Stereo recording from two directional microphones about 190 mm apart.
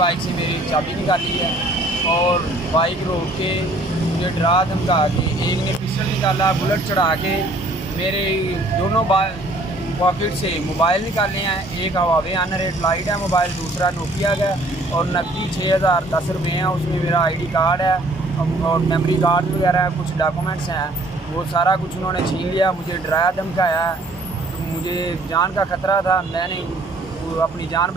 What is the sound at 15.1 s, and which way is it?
Speech, 25° left (ahead or behind).